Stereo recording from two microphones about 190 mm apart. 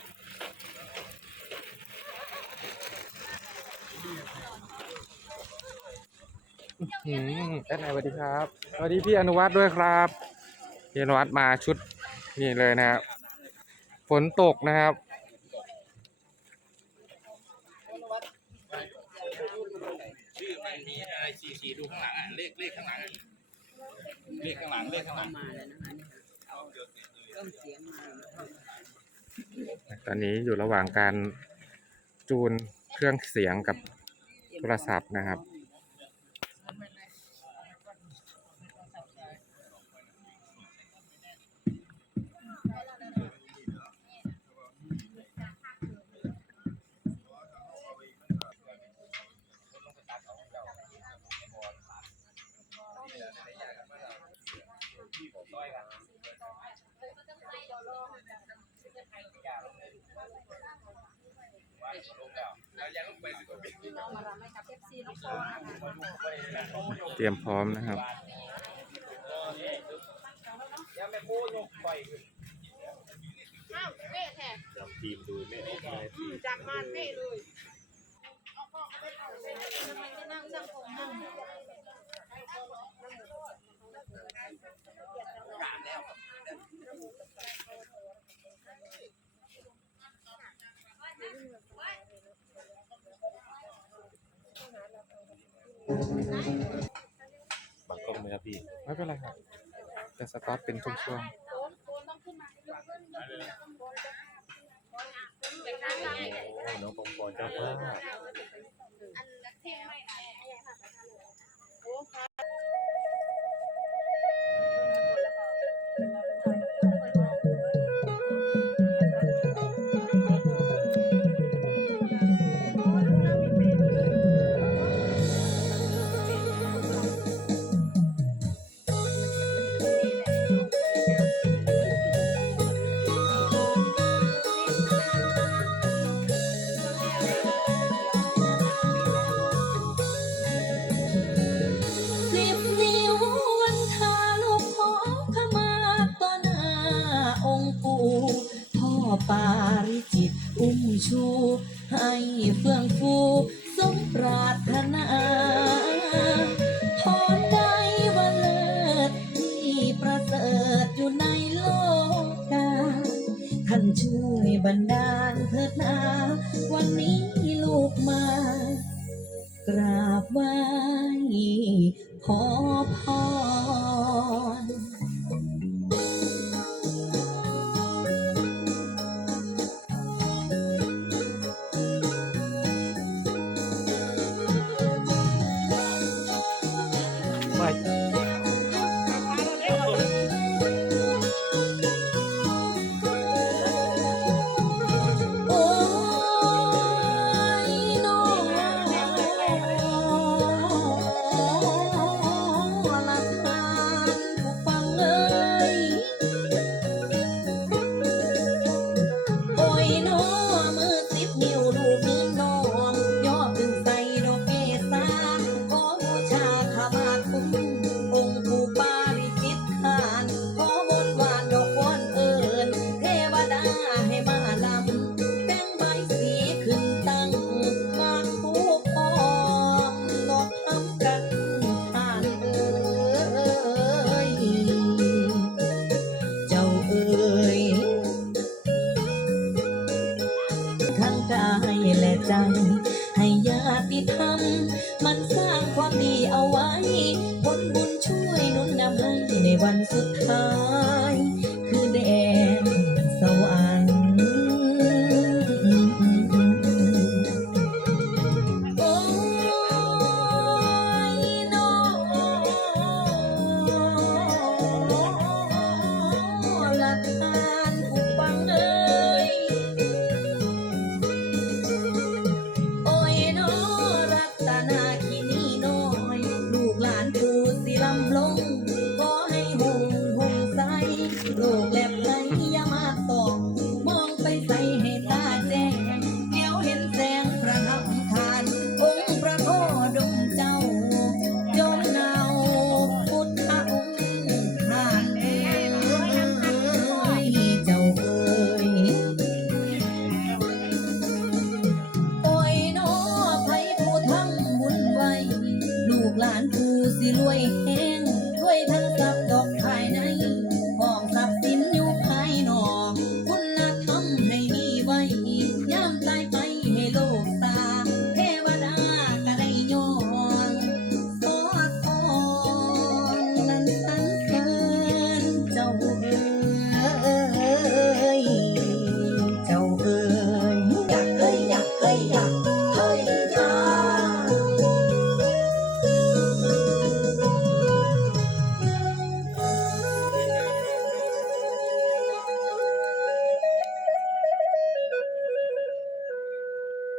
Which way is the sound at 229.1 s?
50° left (ahead or behind).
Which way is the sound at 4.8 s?
5° right (ahead or behind).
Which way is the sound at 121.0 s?
40° left (ahead or behind).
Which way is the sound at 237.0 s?
50° left (ahead or behind).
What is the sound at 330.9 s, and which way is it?
Music, 30° right (ahead or behind).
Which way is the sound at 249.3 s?
40° left (ahead or behind).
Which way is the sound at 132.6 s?
30° left (ahead or behind).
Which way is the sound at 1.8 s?
55° left (ahead or behind).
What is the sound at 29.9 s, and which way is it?
Speech, centre (ahead or behind).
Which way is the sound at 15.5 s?
55° left (ahead or behind).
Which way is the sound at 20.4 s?
60° left (ahead or behind).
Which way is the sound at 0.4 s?
Centre (ahead or behind).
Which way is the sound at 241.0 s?
20° left (ahead or behind).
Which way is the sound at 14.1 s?
5° left (ahead or behind).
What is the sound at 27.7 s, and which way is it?
Speech, 60° right (ahead or behind).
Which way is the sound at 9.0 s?
15° right (ahead or behind).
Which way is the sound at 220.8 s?
50° left (ahead or behind).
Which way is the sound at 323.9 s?
55° left (ahead or behind).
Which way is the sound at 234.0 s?
50° left (ahead or behind).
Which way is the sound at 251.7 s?
50° left (ahead or behind).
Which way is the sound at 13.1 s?
35° left (ahead or behind).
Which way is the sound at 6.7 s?
5° left (ahead or behind).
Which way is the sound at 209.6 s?
30° left (ahead or behind).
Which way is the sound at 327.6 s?
35° left (ahead or behind).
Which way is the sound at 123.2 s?
15° left (ahead or behind).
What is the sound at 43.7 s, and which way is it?
Music, 20° right (ahead or behind).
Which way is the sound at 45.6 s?
15° left (ahead or behind).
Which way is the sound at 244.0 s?
30° left (ahead or behind).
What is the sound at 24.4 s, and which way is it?
A man's voice, 45° left (ahead or behind).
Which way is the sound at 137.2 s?
30° left (ahead or behind).